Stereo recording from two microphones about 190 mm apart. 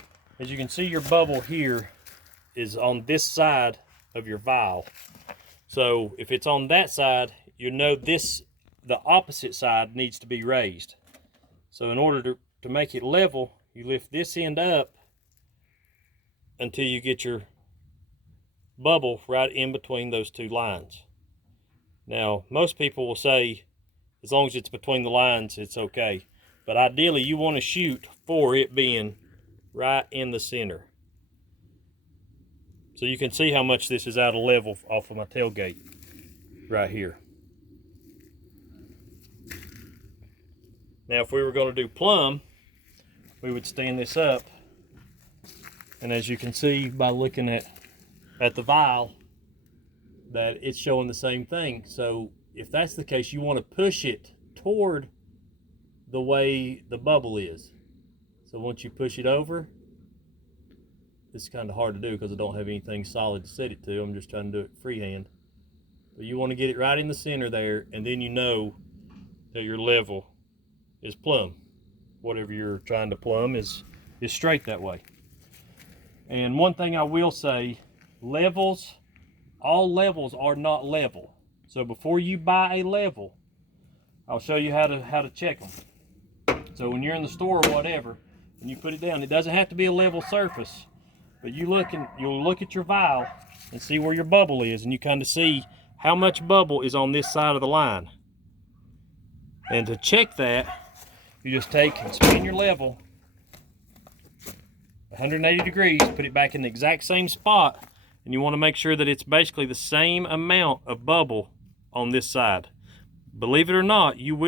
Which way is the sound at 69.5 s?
40° right (ahead or behind).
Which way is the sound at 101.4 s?
55° right (ahead or behind).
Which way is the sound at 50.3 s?
45° right (ahead or behind).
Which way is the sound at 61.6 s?
45° right (ahead or behind).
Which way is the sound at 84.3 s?
25° right (ahead or behind).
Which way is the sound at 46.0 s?
50° right (ahead or behind).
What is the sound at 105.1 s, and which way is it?
Speech, 55° right (ahead or behind).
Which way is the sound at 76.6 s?
20° right (ahead or behind).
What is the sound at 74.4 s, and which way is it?
Speech, 40° right (ahead or behind).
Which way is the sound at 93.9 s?
50° right (ahead or behind).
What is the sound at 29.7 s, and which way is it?
Speech, 35° right (ahead or behind).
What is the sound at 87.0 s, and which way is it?
Speech, 60° right (ahead or behind).